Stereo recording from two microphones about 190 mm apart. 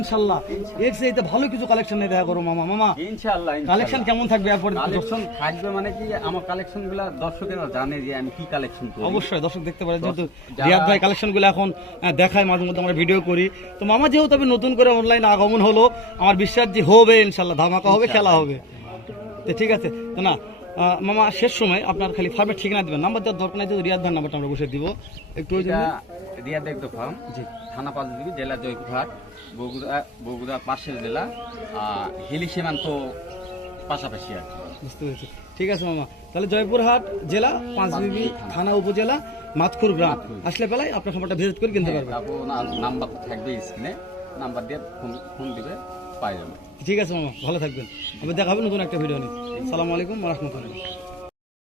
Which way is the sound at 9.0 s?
70° left (ahead or behind).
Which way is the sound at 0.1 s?
60° left (ahead or behind).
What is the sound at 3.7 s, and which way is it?
A man's voice, 70° left (ahead or behind).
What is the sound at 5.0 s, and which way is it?
A man's voice, 15° left (ahead or behind).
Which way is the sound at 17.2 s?
70° left (ahead or behind).